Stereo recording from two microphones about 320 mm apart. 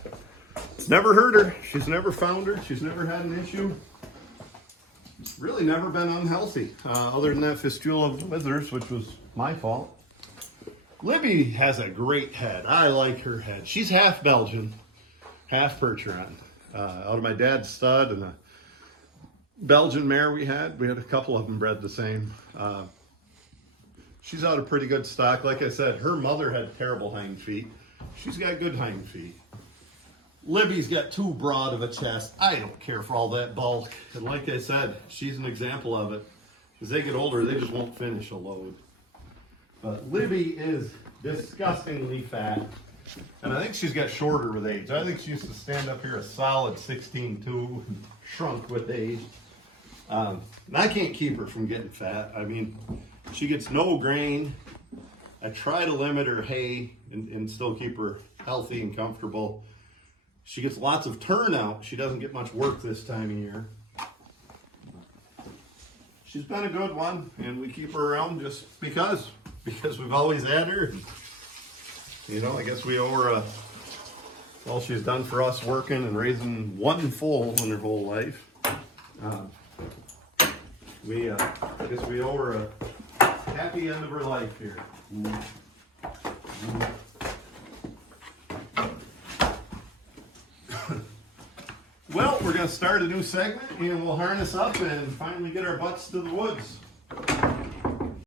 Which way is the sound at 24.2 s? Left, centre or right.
Right.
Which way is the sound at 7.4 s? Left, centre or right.
Left.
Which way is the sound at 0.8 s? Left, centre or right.
Centre.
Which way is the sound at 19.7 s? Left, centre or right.
Right.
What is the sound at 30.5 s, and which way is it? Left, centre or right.
Speech, centre.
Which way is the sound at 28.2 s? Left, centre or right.
Right.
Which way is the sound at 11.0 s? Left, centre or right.
Right.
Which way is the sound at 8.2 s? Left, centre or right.
Centre.